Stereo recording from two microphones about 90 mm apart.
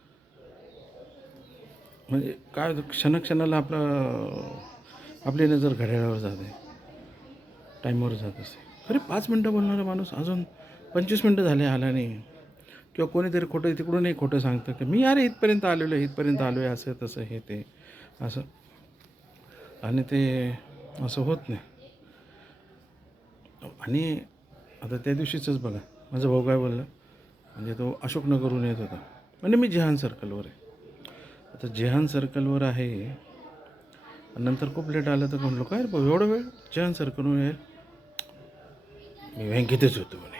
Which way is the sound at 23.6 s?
25° left (ahead or behind).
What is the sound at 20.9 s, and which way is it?
A man's voice, 10° left (ahead or behind).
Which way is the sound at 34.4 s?
15° left (ahead or behind).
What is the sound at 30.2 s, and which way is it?
A man's voice, 10° left (ahead or behind).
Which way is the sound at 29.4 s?
20° left (ahead or behind).